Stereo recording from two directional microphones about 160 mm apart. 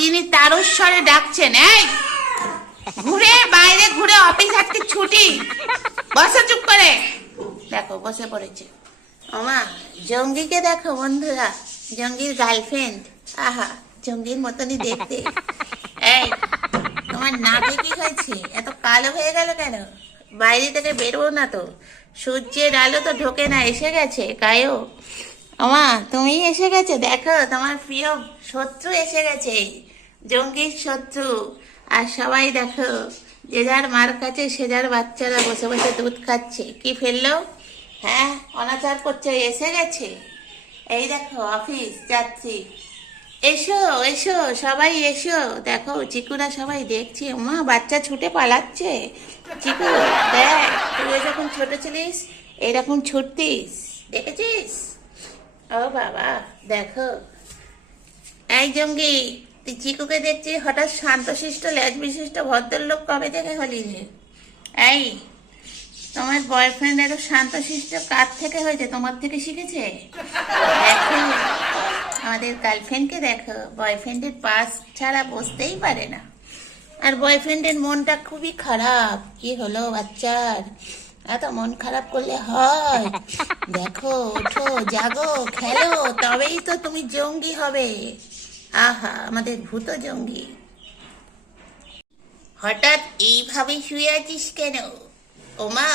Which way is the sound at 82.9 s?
Centre (ahead or behind).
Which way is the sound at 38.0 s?
20° right (ahead or behind).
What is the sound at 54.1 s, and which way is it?
A woman's voice, 25° right (ahead or behind).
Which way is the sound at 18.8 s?
15° left (ahead or behind).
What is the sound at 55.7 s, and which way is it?
A woman's voice, 25° right (ahead or behind).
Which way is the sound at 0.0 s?
5° left (ahead or behind).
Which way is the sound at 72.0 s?
Centre (ahead or behind).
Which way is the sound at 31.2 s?
10° left (ahead or behind).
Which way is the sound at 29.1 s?
40° left (ahead or behind).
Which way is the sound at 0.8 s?
Centre (ahead or behind).